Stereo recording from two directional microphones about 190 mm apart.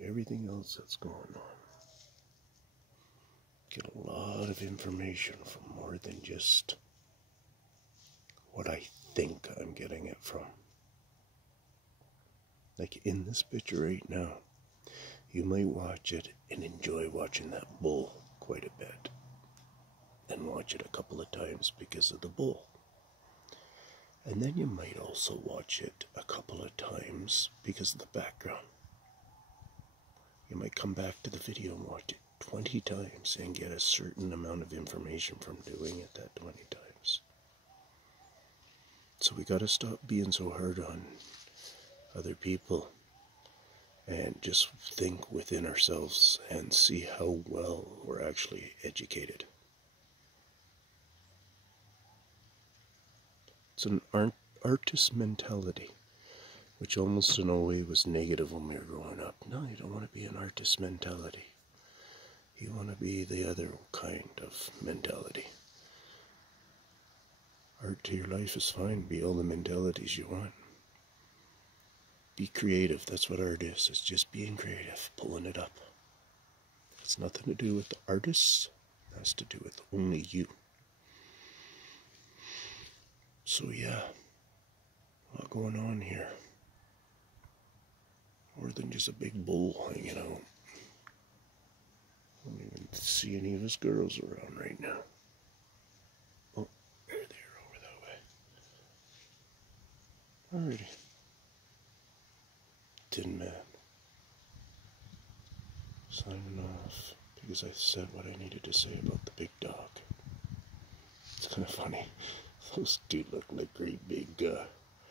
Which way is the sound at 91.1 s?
5° right (ahead or behind).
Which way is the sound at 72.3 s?
35° right (ahead or behind).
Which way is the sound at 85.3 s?
45° right (ahead or behind).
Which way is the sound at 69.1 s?
35° right (ahead or behind).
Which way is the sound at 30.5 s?
35° right (ahead or behind).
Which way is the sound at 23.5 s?
40° right (ahead or behind).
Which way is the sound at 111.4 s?
35° right (ahead or behind).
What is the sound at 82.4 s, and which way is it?
Sniff, 40° right (ahead or behind).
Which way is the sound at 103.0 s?
45° right (ahead or behind).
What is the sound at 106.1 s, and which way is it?
Speech, 35° right (ahead or behind).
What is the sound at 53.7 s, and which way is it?
Speech, 30° right (ahead or behind).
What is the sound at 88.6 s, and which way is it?
Speech, 45° right (ahead or behind).